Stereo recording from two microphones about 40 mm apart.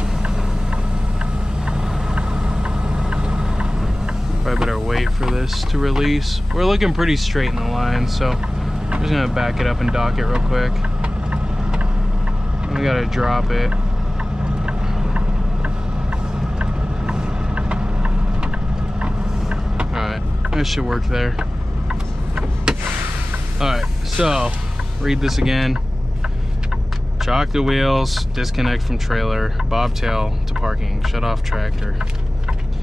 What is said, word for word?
I better wait for this to release. We're looking pretty straight in the line, so I'm just gonna back it up and dock it real quick. We gotta drop it. Alright, that should work there. Alright, so read this again. Chock the wheels, disconnect from trailer, bobtail to parking, shut off tractor.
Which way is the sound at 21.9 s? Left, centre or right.
Centre.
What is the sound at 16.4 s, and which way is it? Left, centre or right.
Vehicle, right.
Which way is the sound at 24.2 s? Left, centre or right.
Centre.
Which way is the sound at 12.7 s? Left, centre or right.
Centre.